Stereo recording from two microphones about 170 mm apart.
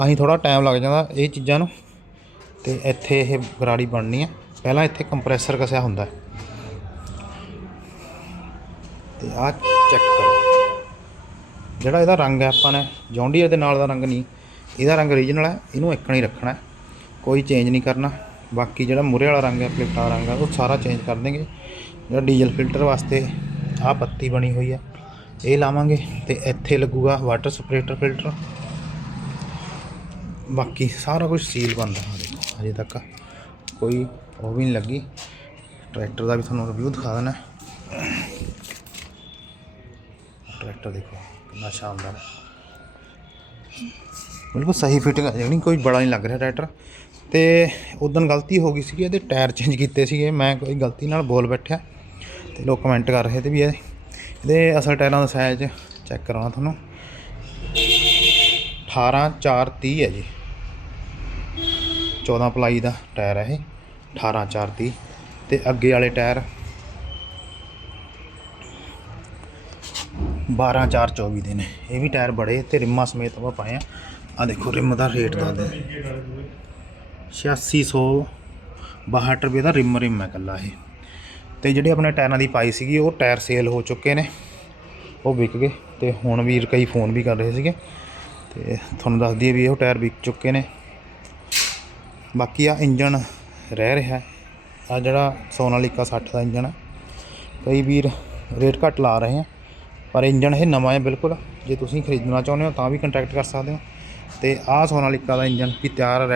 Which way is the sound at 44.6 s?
5° right (ahead or behind).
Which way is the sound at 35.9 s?
10° right (ahead or behind).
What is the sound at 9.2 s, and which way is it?
Speech, 15° right (ahead or behind).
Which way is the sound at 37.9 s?
15° right (ahead or behind).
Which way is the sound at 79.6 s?
10° right (ahead or behind).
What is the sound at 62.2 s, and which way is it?
Speech, centre (ahead or behind).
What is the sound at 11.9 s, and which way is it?
Speech, 15° right (ahead or behind).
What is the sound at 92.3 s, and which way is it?
A man's voice, 20° right (ahead or behind).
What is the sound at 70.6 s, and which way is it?
Speech, 10° right (ahead or behind).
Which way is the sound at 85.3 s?
10° left (ahead or behind).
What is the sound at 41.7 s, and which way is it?
Speech, 5° right (ahead or behind).